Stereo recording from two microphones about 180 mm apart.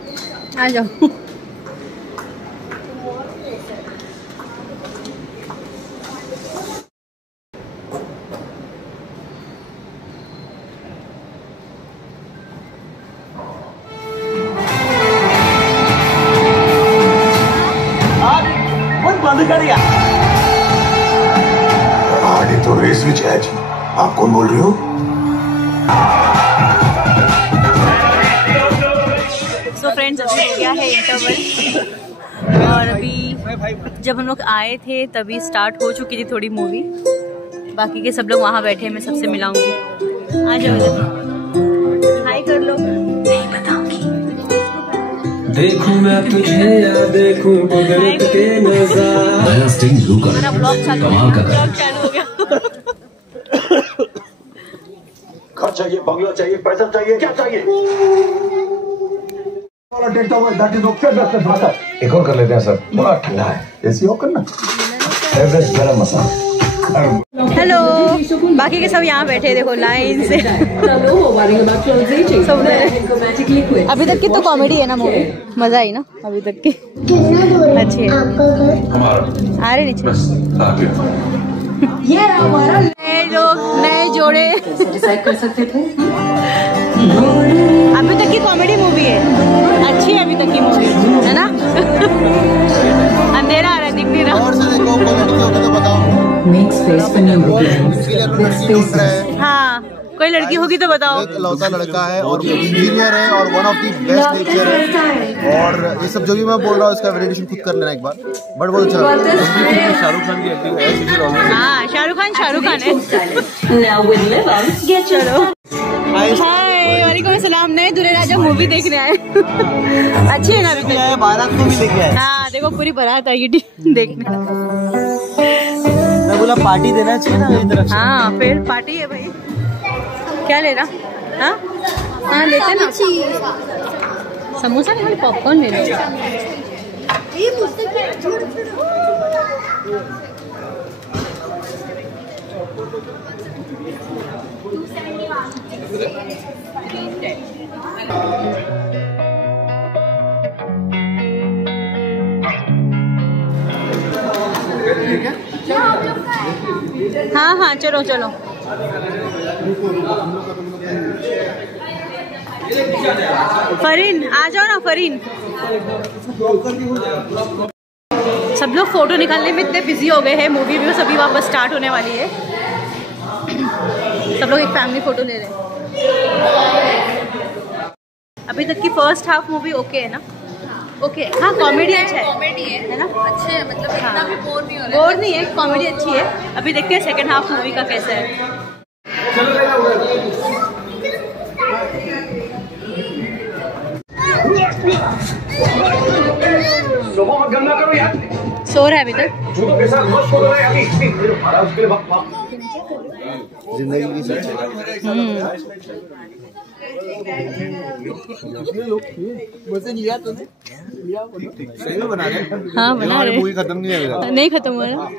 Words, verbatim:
आ जाओ। बंद कर दिया। आगे तो रेस विच है जी। आप कौन बोल रही हो? सो फ्रेंड्स, अभी हो गया है इंटरवल और अभी जब हम लोग आए थे तभी स्टार्ट हो चुकी थी थोड़ी मूवी। बाकी के सब लोग वहाँ बैठे, मैं सबसे मिलाऊंगी। आ जाओ इधर, हाय कर लो। नहीं बताऊंगी। देखूं मैं तुझे या देखूं कुदरत के नज़ारे। मेरा ब्लॉग चालू हो गया। घर चाहिए, बंगला चाहिए, पैसा चाहिए, क्या चाहिए? वाला देखता हुआ that is okay that is better. एक और कर लेते हैं सर, थोड़ा ठंडा है। ऐसी और करना। एवरेज गरम मसाला। हेलो, बाकी के सब यहाँ बैठे देखो लाइन से। अभी तक की तो कॉमेडी है ना मूवी, मजा आई ना अभी तक की। अच्छे आ रहे नीचे ये हमारा नए लोग नए जोड़े डिसाइड कर सकते थे। अभी तक की कॉमेडी मूवी है, अच्छी है अभी तक की मूवी है ना। अंधेरा आ रहा है, दिख नहीं रहा। Make space for new beginnings. हाँ, कोई लड़की होगी तो बताओ। लौता लड़का है और इंजीनियर है और one of the best lecture है। और ये सब जो भी मैं बोल रहा हूँ इसका वैलिडेशन खुद कर लेना एक बार। बट बहुत अच्छा शाहरुख खान की एक्टिंग है। हाँ, शाहरुख खान शाहरुख खान है। चलो हाय, वालेकुम सलाम। नए दूल्हे राजा मूवी देखने आए। अच्छी है ना अभी तक? बारात को भी लेके आए। हाँ देखो, पूरी बारात आई देखने। मैं बोला पार्टी देना चाहिए ना मेरी तरफ से। हाँ फिर पार्टी है भाई। क्या लेना? हाँ हाँ लेते ना। समोसा नहीं, पॉपकॉर्न ले लो। हाँ हाँ चलो चलो। फरीन आ जाओ ना फरीन। सब लोग फोटो निकालने में इतने बिजी हो गए हैं, मूवी भी सभी वापस स्टार्ट होने वाली है। सब लोग एक फैमिली फोटो ले रहे हैं। अभी तक की फर्स्ट हाफ मूवी ओके है ना? Okay okay. हाँ कॉमेडी अच्छा है, कॉमेडी है, है ना? अच्छे है, मतलब इतना हाँ। भी बोर नहीं हो रहा है। बोर नहीं है, कॉमेडी अच्छी है। अभी देखते हैं सेकंड हाफ मूवी का कैसा है। सो रहा है अभी तक। जिंदगी की सच हाँ बना रहे। हाँ मूवी खत्म नहीं है, नहीं खत्म हुआ ना।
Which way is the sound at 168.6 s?
5° right (ahead or behind).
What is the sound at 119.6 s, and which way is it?
Music, 15° right (ahead or behind).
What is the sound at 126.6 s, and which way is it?
Music, 10° left (ahead or behind).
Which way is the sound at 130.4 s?
10° right (ahead or behind).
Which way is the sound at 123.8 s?
20° right (ahead or behind).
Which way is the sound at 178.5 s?
10° right (ahead or behind).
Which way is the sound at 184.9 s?
Centre (ahead or behind).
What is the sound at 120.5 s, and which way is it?
Speech, 25° right (ahead or behind).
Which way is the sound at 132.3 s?
20° right (ahead or behind).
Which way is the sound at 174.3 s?
10° right (ahead or behind).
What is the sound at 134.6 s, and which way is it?
Speech, 75° right (ahead or behind).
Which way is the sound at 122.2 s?
20° right (ahead or behind).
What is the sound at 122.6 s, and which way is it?
A woman's voice, 40° right (ahead or behind).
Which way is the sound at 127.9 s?
20° right (ahead or behind).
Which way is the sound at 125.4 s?
30° right (ahead or behind).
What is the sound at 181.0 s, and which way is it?
A woman's voice, centre (ahead or behind).